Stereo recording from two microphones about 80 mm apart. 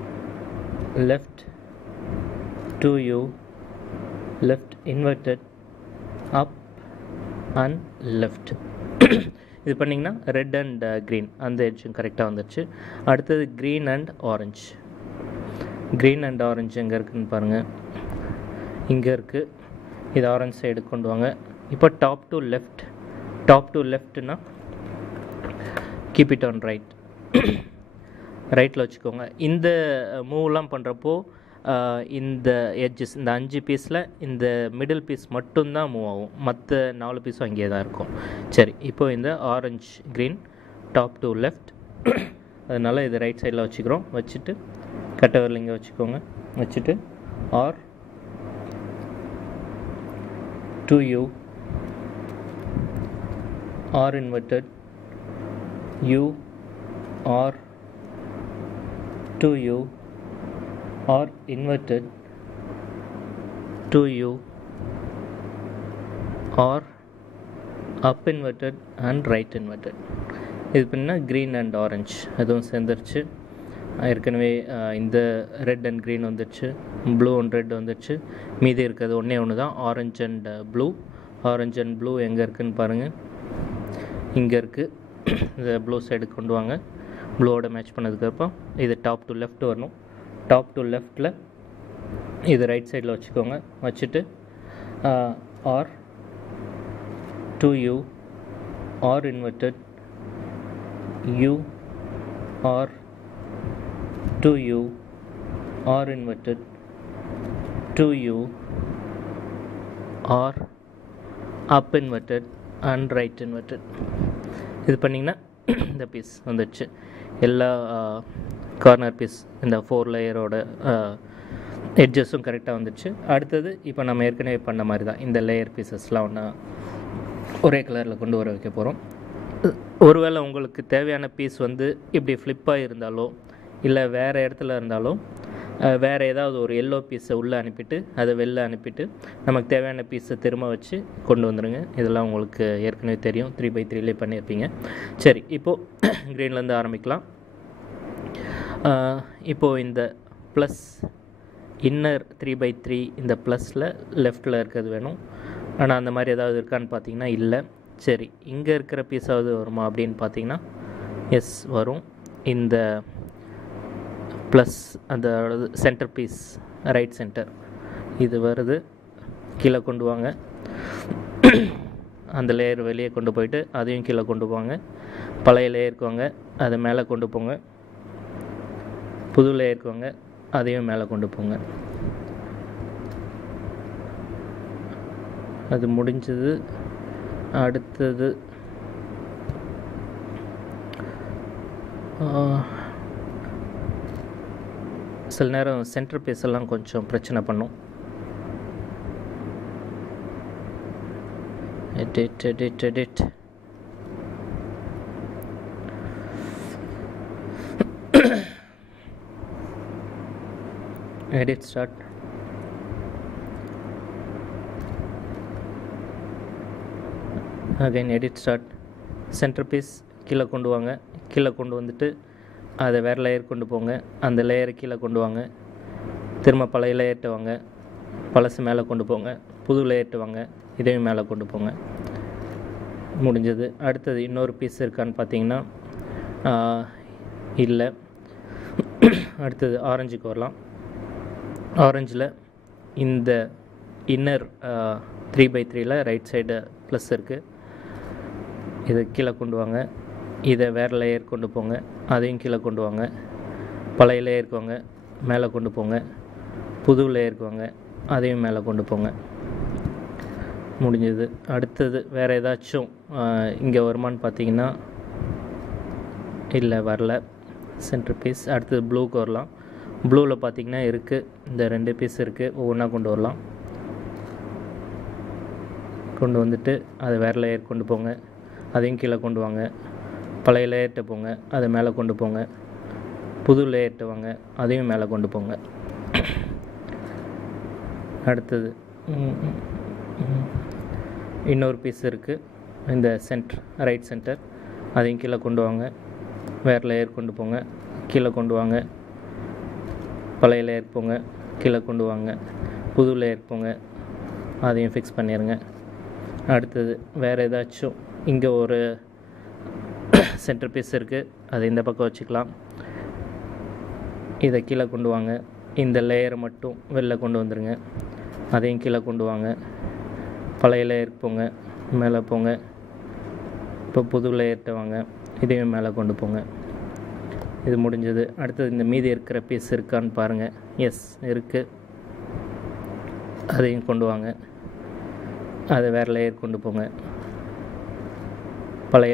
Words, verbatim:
left two U, left inverted, up and left. இது பண்ணிங்கன்னா red and green அந்த எட்ஜும் கரெக்டாக வந்துடுச்சு. அடுத்தது green and orange. Green and orange எங்கே இருக்குதுன்னு பாருங்கள், இங்கே இருக்குது. இது ஆரஞ்சு சைடு கொண்டு வாங்க. இப்போ top to left, top to லெஃப்ட்னா keep it on right, ரைட்டில் வச்சுக்கோங்க. இந்த மூவ்லாம் பண்ணுறப்போ இந்த எட்ஜஸ் இந்த அஞ்சு பீஸில் இந்த மிடில் பீஸ் மட்டும்தான் மூவ் ஆகும், மற்ற நாலு பீஸும் அங்கேயே தான் இருக்கும். சரி, இப்போ இந்த orange green top to left, அதனால் இது ரைட் சைடில் வச்சுக்கிறோம். வச்சுட்டு கட்டவரில் இங்கே வச்சுக்கோங்க. வச்சுட்டு R two you, R inverted, you, R two you, or inverted, two U, or up inverted and right inverted. இது பண்ணா green and orange அதுவும் சேர்ந்துருச்சு. ஏற்கனவே இந்த ரெட் அண்ட் க்ரீன் வந்துடுச்சு, ப்ளூ அண்ட் ரெட் வந்துடுச்சு. மீதி இருக்கிறது ஒன்றே ஒன்று தான், orange and blue. Orange and blue எங்கே இருக்குதுன்னு பாருங்கள், இங்கே இருக்குது. இந்த ப்ளூ சைடு கொண்டு வாங்க. ப்ளூவோட மேட்ச் பண்ணதுக்கப்புறம் இது டாப் டு லெஃப்ட் வரணும். டாப் டு லெஃப்டில் இது ரைட் சைடில் வச்சுக்கோங்க. வச்சுட்டு R two you, R inverted, you, R two you, R inverted, two you, R up inverted and right inverted. இது பண்ணிங்கன்னா இந்த பீஸ் வந்துடுச்சு. எல்லா கார்னர் பீஸ் இந்த ஃபோர் லேயரோட எட்ஜஸும் கரெக்டாக வந்துடுச்சு. அடுத்தது இப்போ நம்ம ஏற்கனவே பண்ண மாதிரி தான் இந்த லேயர் பீசஸ்லாம் ஒன்றா ஒரே கலரில் கொண்டு வர வைக்க போகிறோம். ஒருவேளை உங்களுக்கு தேவையான பீஸ் வந்து இப்படி ஃப்ளிப்பாக இருந்தாலோ இல்லை வேறு இடத்துல இருந்தாலோ வேறு ஏதாவது ஒரு எல்லோ பீஸை உள்ளே அனுப்பிட்டு அதை வெளில அனுப்பிட்டு நமக்கு தேவையான பீஸை திரும்ப வச்சு கொண்டு வந்துடுங்க. இதெல்லாம் உங்களுக்கு ஏற்கனவே தெரியும், த்ரீ பை த்ரீலே பண்ணியிருப்பீங்க. சரி, இப்போது க்ரீன்லேருந்து ஆரம்பிக்கலாம். இப்போது இந்த plus inner three by three இந்த ப்ளஸில் லெஃப்டில் இருக்கிறது வேணும். ஆனால் அந்த மாதிரி ஏதாவது இருக்கான்னு பார்த்தீங்கன்னா இல்லை. சரி, இங்கே இருக்கிற பீஸாவது வருமா அப்படின்னு பார்த்தீங்கன்னா எஸ் வரும். இந்த ப்ளஸ் அந்த சென்டர் பீஸ் ரைட் சென்டர் இது வருது. கீழே கொண்டு வாங்க. அந்த லேயர் வெளியே கொண்டு போயிட்டு அதையும் கீழே கொண்டு போவாங்க. பழைய லேயருக்கு வாங்க, அதை மேலே கொண்டு போங்க. புது லேயருக்கு வாங்க, அதையும் மேலே கொண்டு போங்க. அது முடிஞ்சது. அடுத்தது சில நேரம் சென்டர் பீஸ் எல்லாம் கொஞ்சம் பிரச்சனை பண்ணும். Edit edit edit edit start. Again edit start. Centre piece கீழே கொண்டு வாங்க. கீழே கொண்டு வந்துட்டு அதை வேறு லேயர் கொண்டு போங்க. அந்த லேயரை கீழே கொண்டு வாங்க. திரும்ப பழைய லேயர்கிட்ட வாங்க. பழசு மேலே கொண்டு போங்க. புது லேயர்கிட்ட வாங்க. இதையும் மேலே கொண்டு போங்க. முடிஞ்சது. அடுத்தது இன்னொரு பீஸ் இருக்கான்னு பார்த்தீங்கன்னா இல்லை. அடுத்தது ஆரஞ்சுக்கு வரலாம். ஆரஞ்சில் இந்த இன்னர் த்ரீ பை த்ரீயில் ரைட் சைடு ப்ளஸ் இருக்குது. இதை கீழே கொண்டு வாங்க. இதை வேறு லேயர் கொண்டு போங்க. அதையும் கீழே கொண்டு வாங்க. பழைய லேயருக்கு வாங்க. மேலே கொண்டு போங்க. புது லேயருக்கு வாங்க. அதையும் மேலே கொண்டு போங்க. முடிஞ்சது. அடுத்தது வேறு ஏதாச்சும் இங்கே வருமானு பார்த்தீங்கன்னா இல்லை, வரல. Centre piece. அடுத்தது ப்ளூக்கு வரலாம். ப்ளூவில் பார்த்தீங்கன்னா இருக்குது, இந்த ரெண்டு பீஸ் இருக்குது. ஒவ்வொன்றா கொண்டு வரலாம். கொண்டு வந்துட்டு அதை வேறு லேயர் கொண்டு போங்க. அதையும் கீழே கொண்டு வாங்க. பழைய லேயர்கிட்ட போங்க. அதை மேலே கொண்டு போங்க. புது லேயர்கிட்ட வாங்க. அதையும் மேலே கொண்டு போங்க. அடுத்தது இன்னொரு பீஸ் இருக்குது, இந்த சென்டர் ரைட் சென்டர். அதையும் கீழே கொண்டு வாங்க. வேறு லேயர் கொண்டு போங்க. கீழே கொண்டு வாங்க. பழைய லேயருக்கு போங்க. கீழே கொண்டு வாங்க. புது லேயருக்கு போங்க. அதையும் ஃபிக்ஸ் பண்ணிடுங்க. அடுத்தது வேறு ஏதாச்சும் இங்கே ஒரு சென்டர் பீஸ் இருக்குது, அதை இந்த பக்கம் வச்சுக்கலாம். இதை கீழே கொண்டு வாங்க. இந்த லேயரை மட்டும் வெளில கொண்டு வந்துடுங்க. அதையும் கீழே கொண்டு வாங்க. பழைய லேயருக்கு போங்க. மேலே போங்க. இப்போ புது லேயர்கிட்ட வாங்க. இதையும் மேலே கொண்டு போங்க. இது முடிஞ்சது. அடுத்தது இந்த மீதி இருக்கிற பீஸ் இருக்கான்னு பாருங்கள். எஸ் இருக்குது. அதையும் கொண்டு வாங்க. அதை வேறு லேயர் கொண்டு போங்க. பழைய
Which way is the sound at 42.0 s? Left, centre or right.
Centre.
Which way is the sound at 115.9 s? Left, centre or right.
Centre.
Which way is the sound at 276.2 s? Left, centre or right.
Centre.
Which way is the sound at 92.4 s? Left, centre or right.
Centre.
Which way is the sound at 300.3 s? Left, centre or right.
Centre.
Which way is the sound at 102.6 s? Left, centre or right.
Centre.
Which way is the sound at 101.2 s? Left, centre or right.
Centre.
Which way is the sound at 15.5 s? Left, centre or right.
Centre.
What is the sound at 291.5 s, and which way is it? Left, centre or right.
A man's voice, centre.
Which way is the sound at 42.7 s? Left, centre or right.
Centre.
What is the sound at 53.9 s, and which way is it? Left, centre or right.
A man's voice, centre.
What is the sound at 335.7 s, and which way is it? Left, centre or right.
Speech, centre.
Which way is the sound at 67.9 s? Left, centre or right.
Centre.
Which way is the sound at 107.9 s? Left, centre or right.
Centre.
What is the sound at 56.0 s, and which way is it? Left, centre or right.
A man's voice, centre.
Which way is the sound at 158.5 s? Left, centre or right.
Centre.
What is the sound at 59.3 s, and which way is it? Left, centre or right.
Speech, left.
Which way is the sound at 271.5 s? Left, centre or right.
Centre.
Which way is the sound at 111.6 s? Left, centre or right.
Centre.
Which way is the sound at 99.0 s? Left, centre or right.
Centre.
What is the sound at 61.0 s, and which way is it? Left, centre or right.
A man's voice, left.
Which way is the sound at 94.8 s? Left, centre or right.
Centre.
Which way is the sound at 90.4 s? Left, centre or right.
Centre.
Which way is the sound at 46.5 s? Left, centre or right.
Left.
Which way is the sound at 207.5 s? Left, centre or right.
Centre.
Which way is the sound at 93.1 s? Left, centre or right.
Centre.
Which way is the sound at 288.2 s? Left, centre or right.
Centre.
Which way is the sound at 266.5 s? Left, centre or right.
Centre.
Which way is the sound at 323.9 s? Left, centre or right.
Centre.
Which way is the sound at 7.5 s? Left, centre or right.
Centre.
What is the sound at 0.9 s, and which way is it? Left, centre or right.
Speech, centre.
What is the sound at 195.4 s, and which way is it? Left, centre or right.
Speech, centre.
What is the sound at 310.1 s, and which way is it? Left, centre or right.
Speech, centre.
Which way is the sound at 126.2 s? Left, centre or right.
Centre.